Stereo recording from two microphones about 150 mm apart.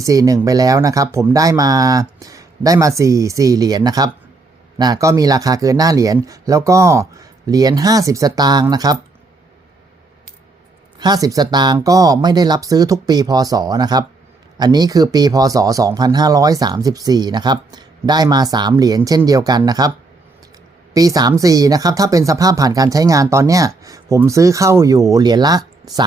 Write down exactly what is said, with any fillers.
สี่สิบเอ็ดไปแล้วนะครับผมได้มาได้มาสี่ สี่เหรียญนะครับนะก็มีราคาเกินหน้าเหรียญแล้วก็เหรียญห้าสิบสตางค์นะครับห้าสิบสตางค์ก็ไม่ได้รับซื้อทุกปีพศนะครับอันนี้คือปีพศสองพันห้าร้อยสามสิบสี่นะครับได้มาสามเหรียญเช่นเดียวกันนะครับปีสามสิบสี่นะครับถ้าเป็นสภาพผ่านการใช้งานตอนเนี้ยผมซื้อเข้าอยู่เหรียญละ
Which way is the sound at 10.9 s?
30° right (ahead or behind).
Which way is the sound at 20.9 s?
25° right (ahead or behind).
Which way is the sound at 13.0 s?
25° right (ahead or behind).